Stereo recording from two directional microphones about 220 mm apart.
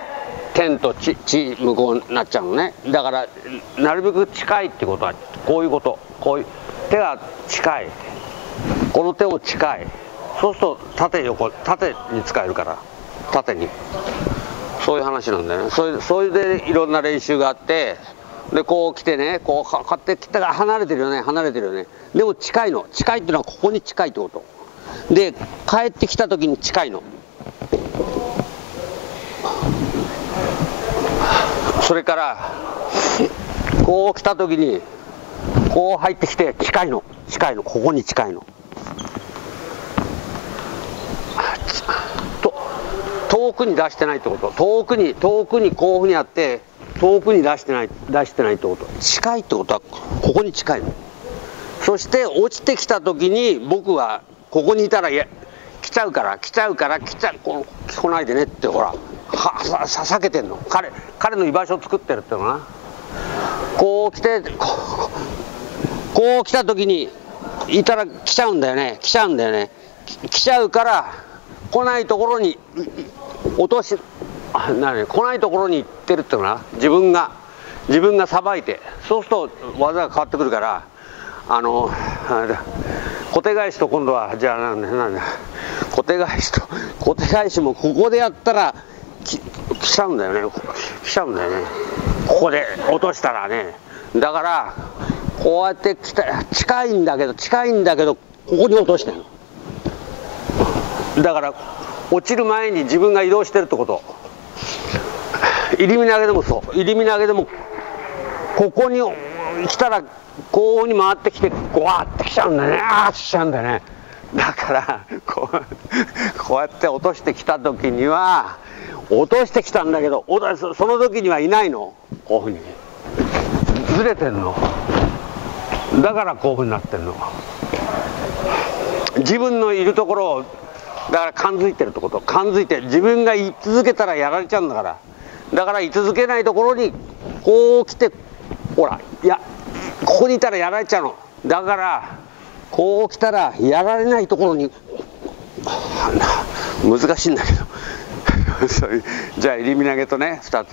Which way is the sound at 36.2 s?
10° left (ahead or behind).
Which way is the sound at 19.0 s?
15° left (ahead or behind).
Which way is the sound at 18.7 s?
35° left (ahead or behind).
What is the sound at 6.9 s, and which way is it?
Speech, 15° left (ahead or behind).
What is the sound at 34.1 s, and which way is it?
Speech, 10° left (ahead or behind).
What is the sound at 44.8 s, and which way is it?
Speech, 15° left (ahead or behind).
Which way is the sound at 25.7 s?
10° left (ahead or behind).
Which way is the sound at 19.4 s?
35° left (ahead or behind).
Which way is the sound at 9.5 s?
15° left (ahead or behind).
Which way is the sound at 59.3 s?
10° left (ahead or behind).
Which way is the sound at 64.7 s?
30° left (ahead or behind).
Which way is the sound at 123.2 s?
20° left (ahead or behind).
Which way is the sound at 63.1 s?
20° left (ahead or behind).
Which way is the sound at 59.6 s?
25° left (ahead or behind).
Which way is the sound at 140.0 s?
25° left (ahead or behind).